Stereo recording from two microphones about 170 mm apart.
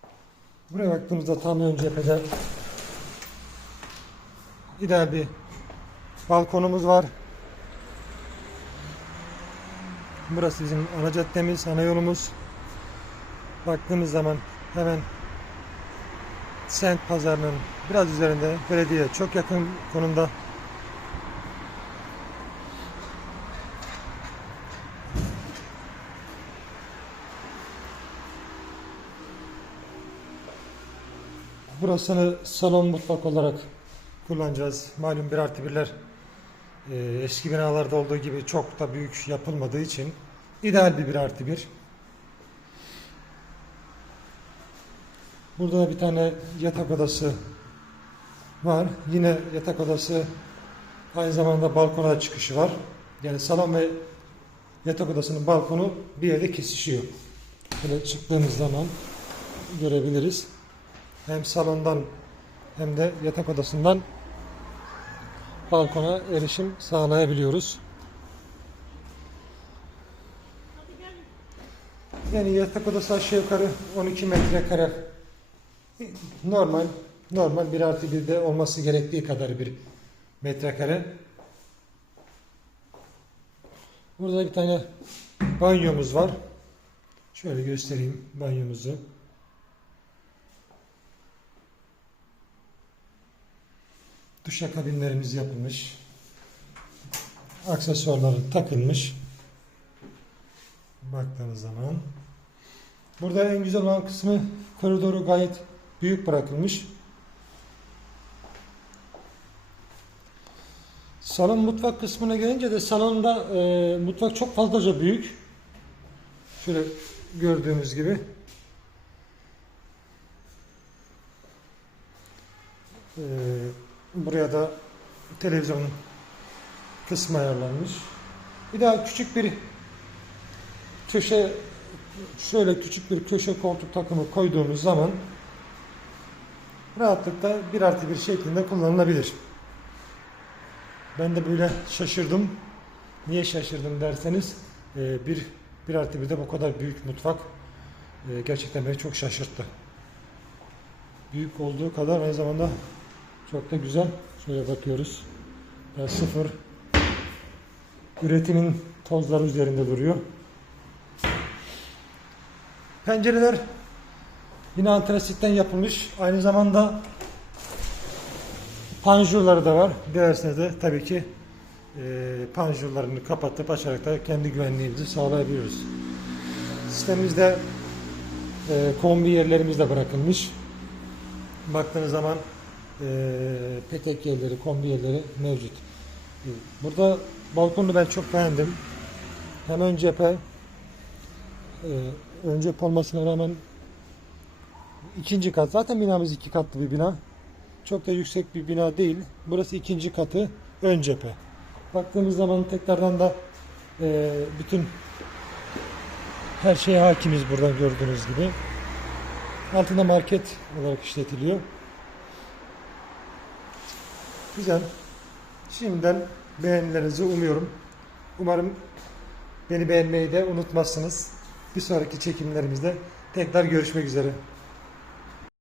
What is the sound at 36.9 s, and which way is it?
A man's voice, 10° right (ahead or behind).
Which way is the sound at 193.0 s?
40° right (ahead or behind).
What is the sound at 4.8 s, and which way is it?
Speech, 15° right (ahead or behind).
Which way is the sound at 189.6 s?
30° right (ahead or behind).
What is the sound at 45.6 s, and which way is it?
A man's voice, 30° right (ahead or behind).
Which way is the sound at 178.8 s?
30° right (ahead or behind).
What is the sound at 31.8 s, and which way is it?
Speech, 25° right (ahead or behind).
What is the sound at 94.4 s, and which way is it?
Speech, 20° right (ahead or behind).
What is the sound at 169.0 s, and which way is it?
Speech, 30° right (ahead or behind).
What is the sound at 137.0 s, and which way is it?
Speech, 25° right (ahead or behind).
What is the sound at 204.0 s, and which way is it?
Speech, 30° right (ahead or behind).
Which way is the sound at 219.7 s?
20° right (ahead or behind).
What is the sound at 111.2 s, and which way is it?
Speech, 30° right (ahead or behind).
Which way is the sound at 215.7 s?
20° right (ahead or behind).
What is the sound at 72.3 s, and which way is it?
Speech, 20° right (ahead or behind).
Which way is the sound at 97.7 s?
25° right (ahead or behind).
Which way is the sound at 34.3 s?
20° right (ahead or behind).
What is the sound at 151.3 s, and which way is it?
Speech, 25° right (ahead or behind).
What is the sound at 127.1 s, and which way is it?
A woman's voice, 20° right (ahead or behind).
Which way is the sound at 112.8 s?
35° right (ahead or behind).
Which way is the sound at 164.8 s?
30° right (ahead or behind).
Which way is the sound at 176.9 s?
25° right (ahead or behind).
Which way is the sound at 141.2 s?
25° right (ahead or behind).